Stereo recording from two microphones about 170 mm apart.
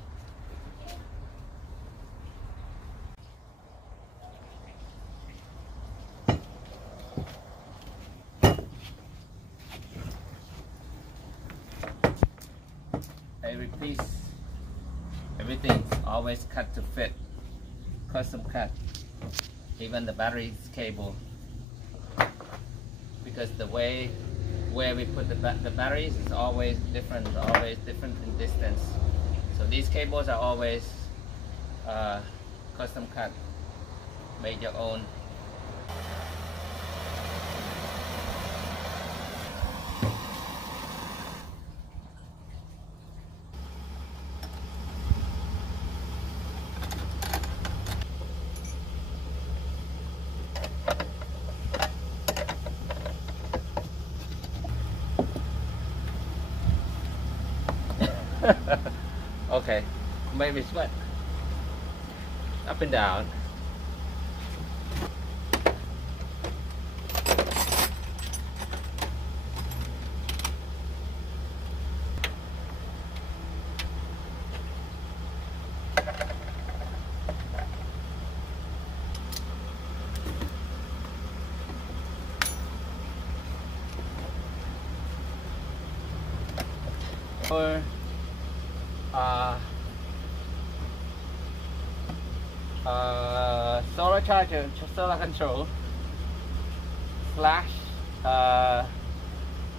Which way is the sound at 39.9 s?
20° right (ahead or behind).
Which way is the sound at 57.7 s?
5° right (ahead or behind).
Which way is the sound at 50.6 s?
5° right (ahead or behind).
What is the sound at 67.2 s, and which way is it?
Keys jangling, 45° right (ahead or behind).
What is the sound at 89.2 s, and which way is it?
Vehicle, 5° right (ahead or behind).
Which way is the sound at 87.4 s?
Centre (ahead or behind).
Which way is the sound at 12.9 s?
15° right (ahead or behind).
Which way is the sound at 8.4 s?
25° right (ahead or behind).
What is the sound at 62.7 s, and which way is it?
Speech, 5° right (ahead or behind).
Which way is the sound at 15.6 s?
10° right (ahead or behind).